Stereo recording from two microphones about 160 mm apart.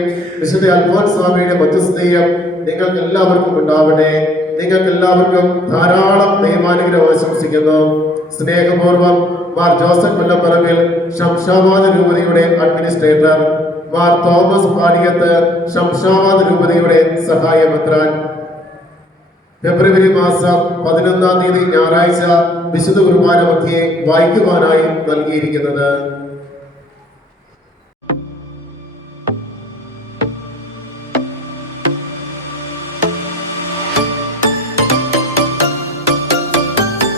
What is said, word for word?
വിശുദ്ധ അൽഫോൻസ് സ്വാമിയുടെ മധ്യസ്ഥതയും നിങ്ങൾക്ക് എല്ലാവർക്കും ഉണ്ടാവട്ടെ. നിങ്ങൾക്ക് എല്ലാവർക്കും ധാരാളം ദൈവാനുഗ്രഹം ആശംസിക്കുന്നു. സ്നേഹപൂർവ്വം മാർ ജോസഫ് കൊല്ലപ്പറമ്പിൽ ശംഷാബാദ് രൂപതയുടെ അഡ്മിനിസ്ട്രേറ്റർ, മാർ തോമസ് പാടിയത്ത് ശംഷാബാദ് രൂപതയുടെ സഹായമെത്രാൻ. ഫെബ്രുവരി മാസം പതിനൊന്നാം തീയതി ഞായറാഴ്ച വിശുദ്ധ കുർബാന മധ്യേ വായിക്കുവാനായി നൽകിയിരിക്കുന്നത്.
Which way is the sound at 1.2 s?
20° left (ahead or behind).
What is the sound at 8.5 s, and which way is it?
Speech, 20° left (ahead or behind).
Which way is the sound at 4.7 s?
20° left (ahead or behind).